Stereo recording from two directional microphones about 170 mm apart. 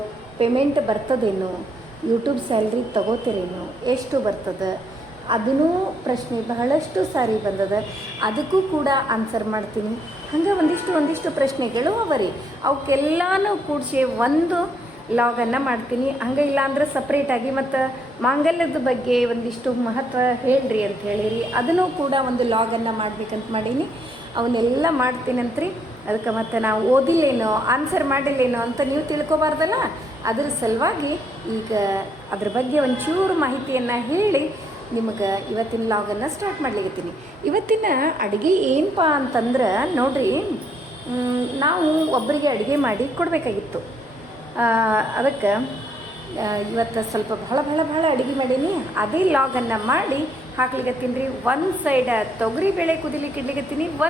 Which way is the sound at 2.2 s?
30° right (ahead or behind).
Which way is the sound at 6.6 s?
20° right (ahead or behind).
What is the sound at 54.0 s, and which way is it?
A woman's voice, 10° right (ahead or behind).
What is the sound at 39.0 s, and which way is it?
A woman's voice, 30° right (ahead or behind).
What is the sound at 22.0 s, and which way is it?
A woman's voice, 30° right (ahead or behind).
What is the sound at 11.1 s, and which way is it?
A woman's voice, 20° right (ahead or behind).